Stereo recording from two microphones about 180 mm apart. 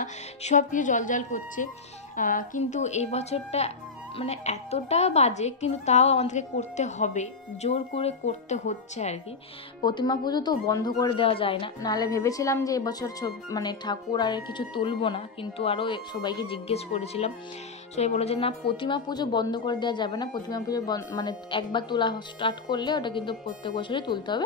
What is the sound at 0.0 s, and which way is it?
Speech, 40° left (ahead or behind).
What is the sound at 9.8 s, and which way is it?
Speech, 25° left (ahead or behind).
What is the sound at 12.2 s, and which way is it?
A woman's voice, 20° left (ahead or behind).